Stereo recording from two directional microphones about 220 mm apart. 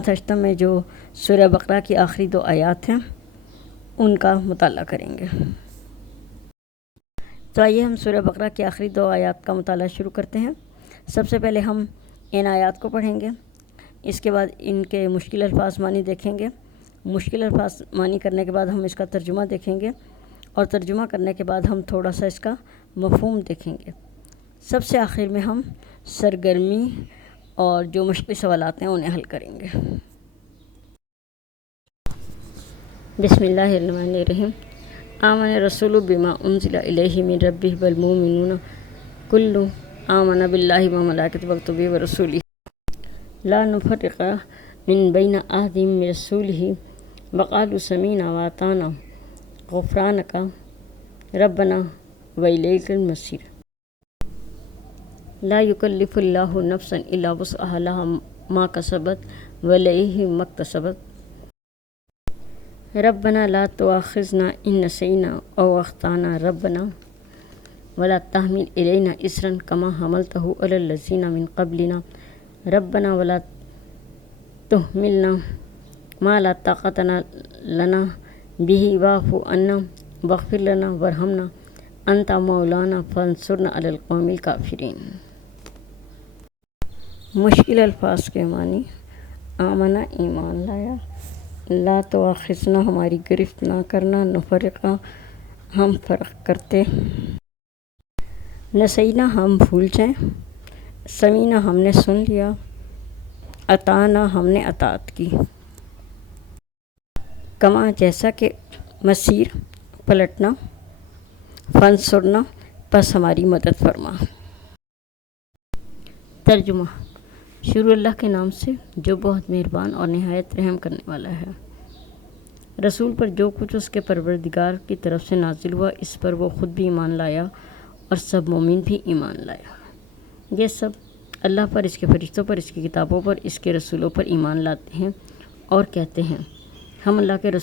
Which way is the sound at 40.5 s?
70° left (ahead or behind).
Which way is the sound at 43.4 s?
35° left (ahead or behind).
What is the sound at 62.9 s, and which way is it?
Speech, 50° left (ahead or behind).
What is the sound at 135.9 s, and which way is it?
Speech, 35° left (ahead or behind).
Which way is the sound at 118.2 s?
90° left.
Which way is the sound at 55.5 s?
60° left (ahead or behind).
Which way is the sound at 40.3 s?
45° left (ahead or behind).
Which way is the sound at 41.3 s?
40° left (ahead or behind).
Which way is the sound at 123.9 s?
90° left.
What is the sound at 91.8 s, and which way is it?
Speech, 40° left (ahead or behind).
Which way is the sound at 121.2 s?
90° left.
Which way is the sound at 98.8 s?
40° left (ahead or behind).